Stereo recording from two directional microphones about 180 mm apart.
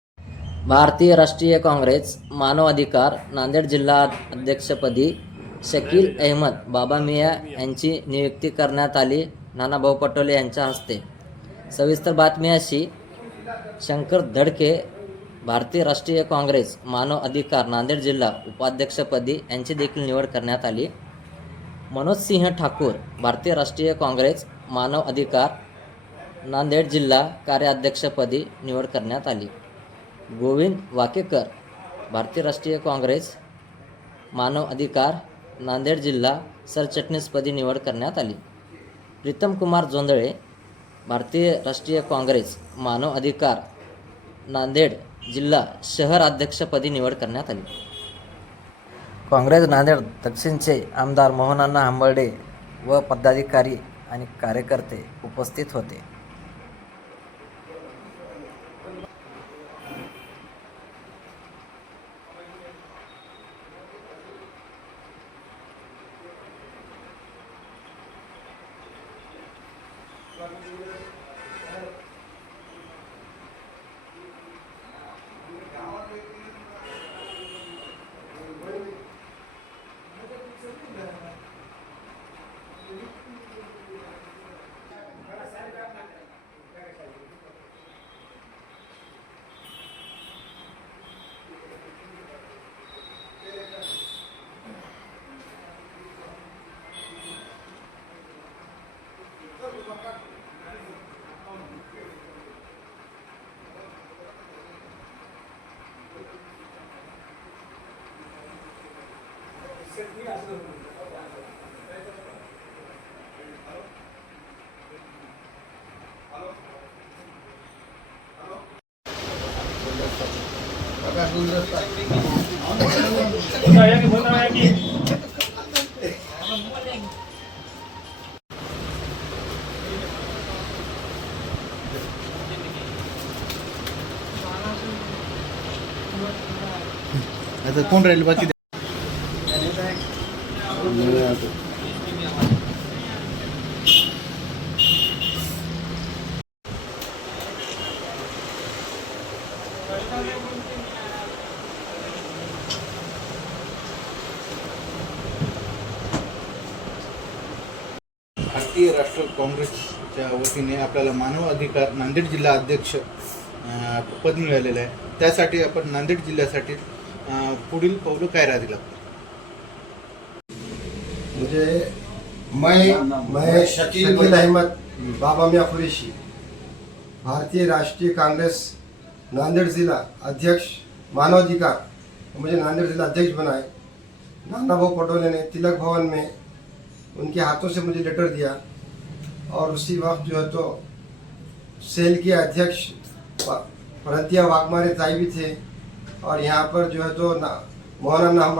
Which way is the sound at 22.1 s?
25° left (ahead or behind).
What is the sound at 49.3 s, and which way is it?
A man's voice, 20° left (ahead or behind).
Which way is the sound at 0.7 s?
25° left (ahead or behind).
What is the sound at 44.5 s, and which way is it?
A man's voice, 25° left (ahead or behind).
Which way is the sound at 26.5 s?
25° left (ahead or behind).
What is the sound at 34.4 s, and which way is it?
Speech, 25° left (ahead or behind).